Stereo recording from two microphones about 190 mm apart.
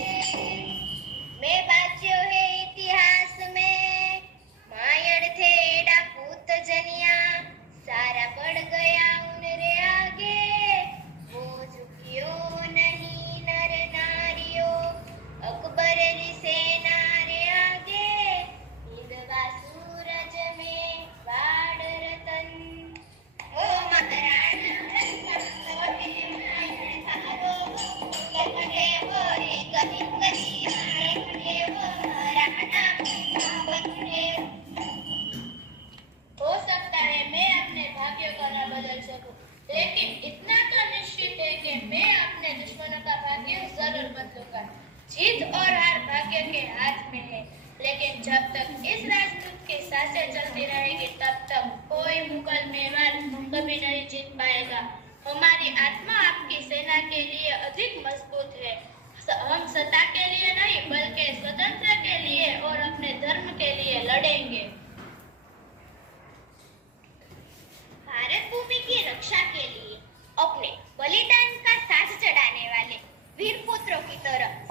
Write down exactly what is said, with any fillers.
मैं बाच्यो है इतिहास में मायड़ थे डाकूत जनिया सारा पड़ गया उनरे आगे वो झुकियो नहीं नर नारियो अकबर री सेना रे आगे हिंदवा सूरज में वाड़ रतन ओ महाराणा हो सकता है मैं अपने भाग्य का न बदल सकूं, लेकिन इतना तो निश्चित है कि मैं अपने दुश्मनों का भाग्य जरूर बदलूंगा। जीत और हार भाग्य के हाथ में है, लेकिन जब तक इस राजपूत की सांसें चलती रहेगी तब तक कोई मुगल मेवाड़ कभी नहीं जीत पाएगा। हमारी आत्मा आपकी सेना के लिए अधिक मजबूत है। हम सत्ता के लिए नहीं बल्कि स्वतंत्रता के लिए और अपने धर्म के लिए लड़ेंगे। भारत भूमि की रक्षा के लिए अपने बलिदान का साथ चढ़ाने वाले वीर पुत्रों की तरह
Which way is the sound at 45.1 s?
40° right (ahead or behind).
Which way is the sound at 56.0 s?
45° right (ahead or behind).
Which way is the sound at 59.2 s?
40° right (ahead or behind).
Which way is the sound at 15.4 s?
35° right (ahead or behind).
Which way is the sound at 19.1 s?
30° right (ahead or behind).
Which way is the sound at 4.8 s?
40° right (ahead or behind).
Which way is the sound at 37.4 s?
30° right (ahead or behind).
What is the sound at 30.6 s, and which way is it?
Music, 35° right (ahead or behind).